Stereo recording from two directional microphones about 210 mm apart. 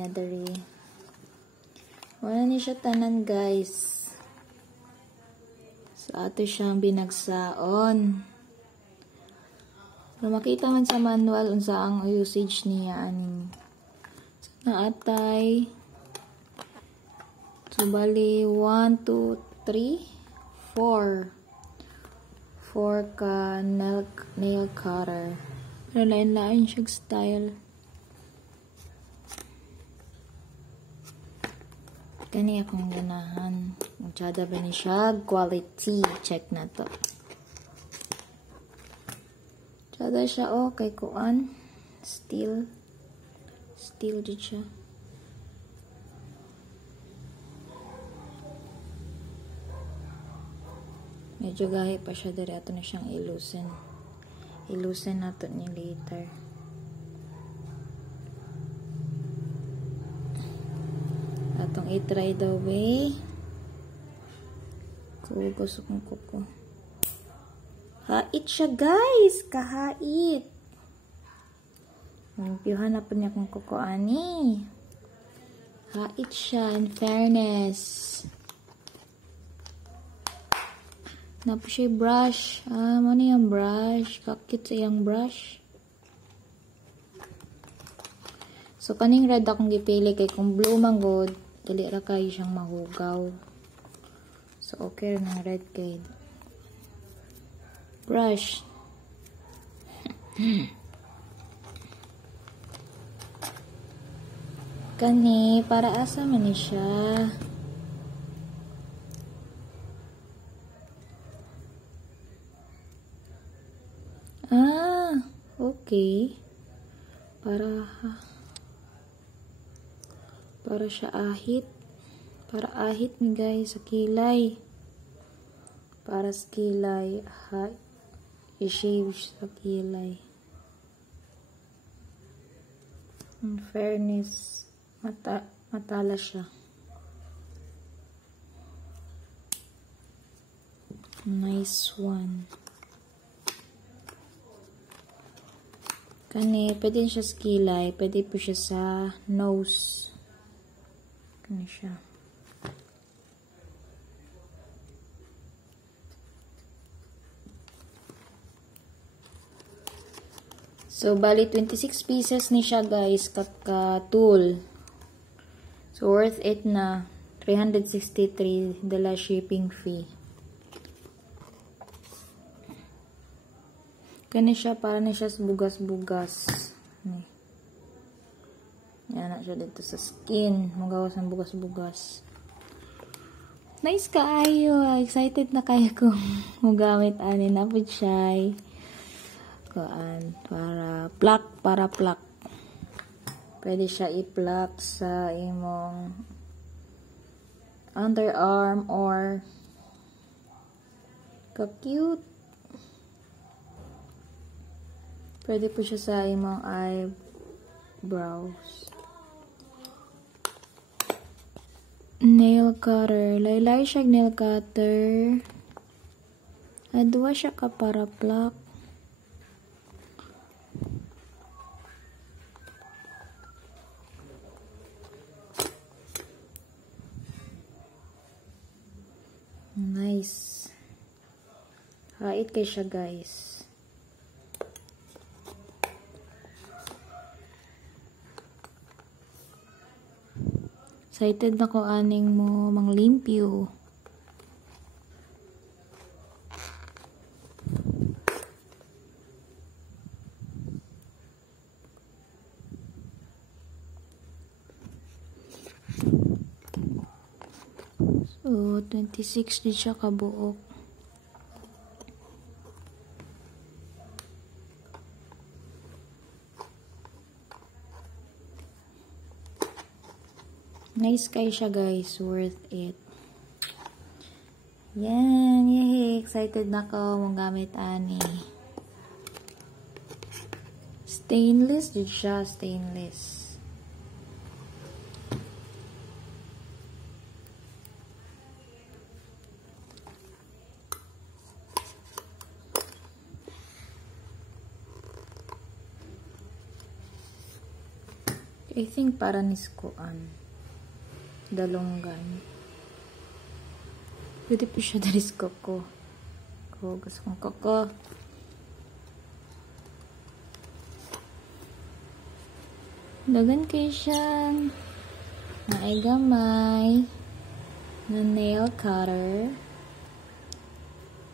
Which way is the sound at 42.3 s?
5° right (ahead or behind).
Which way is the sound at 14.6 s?
35° right (ahead or behind).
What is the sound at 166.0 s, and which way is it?
A woman's voice, 5° right (ahead or behind).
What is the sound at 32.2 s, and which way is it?
Speech, 35° right (ahead or behind).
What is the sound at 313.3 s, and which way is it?
Speech, 25° right (ahead or behind).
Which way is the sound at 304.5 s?
30° right (ahead or behind).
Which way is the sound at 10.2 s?
20° right (ahead or behind).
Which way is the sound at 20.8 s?
35° right (ahead or behind).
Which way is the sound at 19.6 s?
25° right (ahead or behind).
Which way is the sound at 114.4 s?
25° right (ahead or behind).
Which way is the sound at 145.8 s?
20° right (ahead or behind).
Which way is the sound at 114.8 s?
25° right (ahead or behind).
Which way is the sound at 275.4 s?
10° right (ahead or behind).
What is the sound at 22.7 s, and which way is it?
Speech, 15° right (ahead or behind).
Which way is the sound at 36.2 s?
35° right (ahead or behind).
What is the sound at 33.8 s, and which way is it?
Speech, 30° right (ahead or behind).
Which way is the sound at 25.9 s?
45° right (ahead or behind).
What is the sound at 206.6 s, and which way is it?
Speech, 10° right (ahead or behind).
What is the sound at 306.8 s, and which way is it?
Speech, 20° right (ahead or behind).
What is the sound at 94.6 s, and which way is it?
Speech, 15° right (ahead or behind).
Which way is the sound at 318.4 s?
25° right (ahead or behind).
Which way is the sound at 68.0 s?
25° right (ahead or behind).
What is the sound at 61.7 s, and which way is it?
A woman's voice, 30° right (ahead or behind).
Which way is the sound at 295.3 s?
15° right (ahead or behind).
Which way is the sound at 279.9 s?
15° right (ahead or behind).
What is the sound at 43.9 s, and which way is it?
Music, 30° right (ahead or behind).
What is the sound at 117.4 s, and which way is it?
Speech, 25° right (ahead or behind).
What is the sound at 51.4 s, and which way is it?
A woman's voice, 25° right (ahead or behind).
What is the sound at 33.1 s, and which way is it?
Music, 25° right (ahead or behind).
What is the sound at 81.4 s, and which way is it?
Speech, 25° right (ahead or behind).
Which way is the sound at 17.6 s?
40° right (ahead or behind).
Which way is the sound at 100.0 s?
30° right (ahead or behind).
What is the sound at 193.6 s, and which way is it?
A woman's voice, 15° right (ahead or behind).